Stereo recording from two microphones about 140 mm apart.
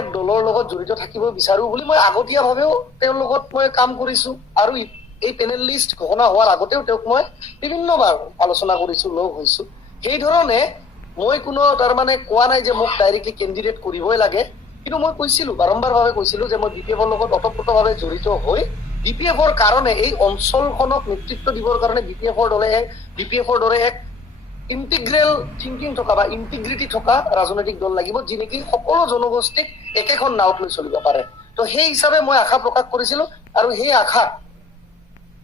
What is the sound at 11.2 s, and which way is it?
Speech, 20° left (ahead or behind).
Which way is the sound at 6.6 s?
25° left (ahead or behind).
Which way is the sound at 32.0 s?
20° left (ahead or behind).